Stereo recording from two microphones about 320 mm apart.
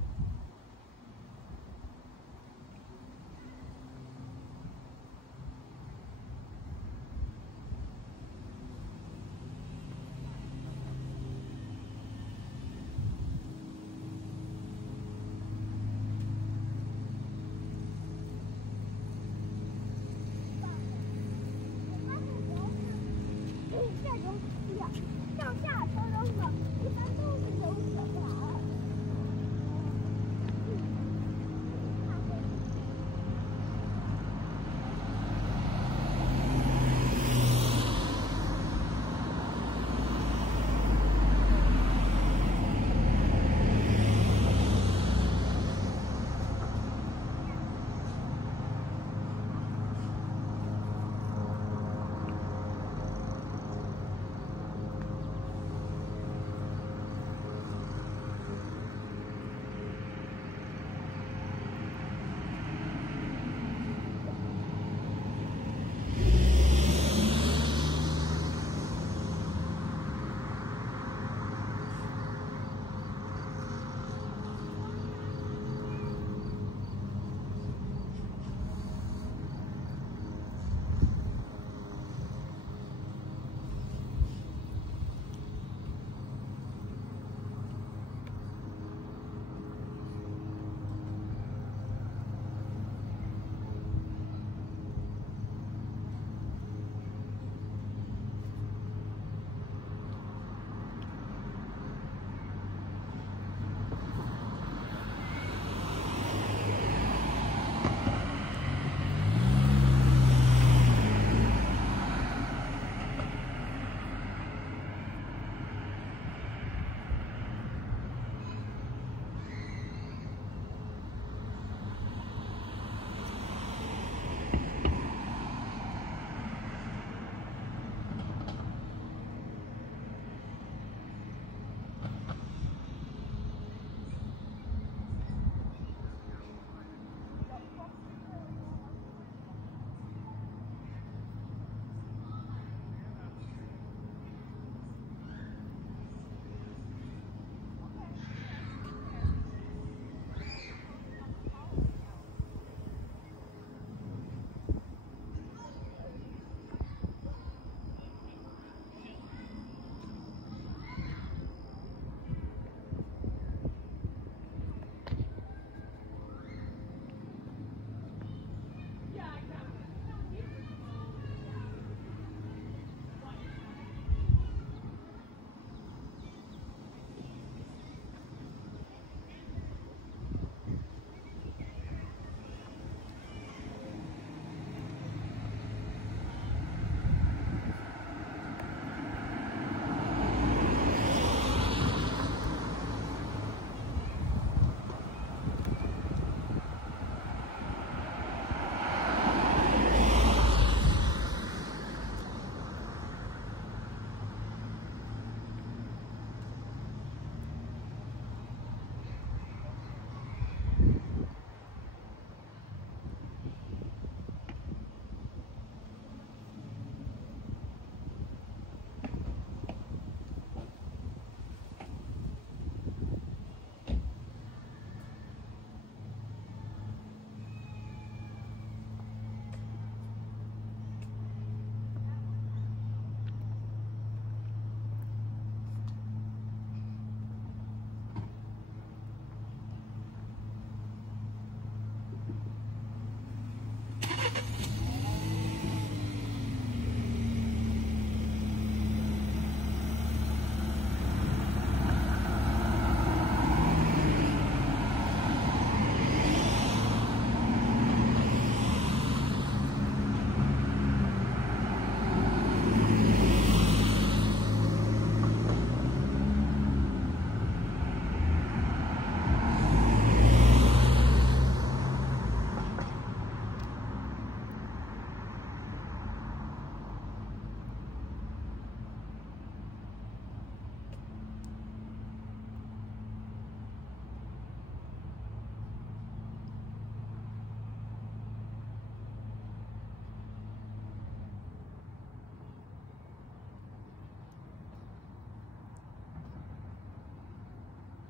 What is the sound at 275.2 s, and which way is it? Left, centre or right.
Vehicle, centre.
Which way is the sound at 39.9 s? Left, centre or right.
Centre.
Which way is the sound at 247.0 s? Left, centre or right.
Right.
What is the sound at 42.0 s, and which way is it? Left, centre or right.
Vehicle, right.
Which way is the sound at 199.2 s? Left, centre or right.
Centre.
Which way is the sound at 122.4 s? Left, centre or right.
Centre.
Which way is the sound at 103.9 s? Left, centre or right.
Centre.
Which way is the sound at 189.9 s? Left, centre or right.
Centre.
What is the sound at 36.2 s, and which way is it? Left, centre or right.
Vehicle, right.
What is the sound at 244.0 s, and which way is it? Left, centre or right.
Vehicle, centre.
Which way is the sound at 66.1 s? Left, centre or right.
Right.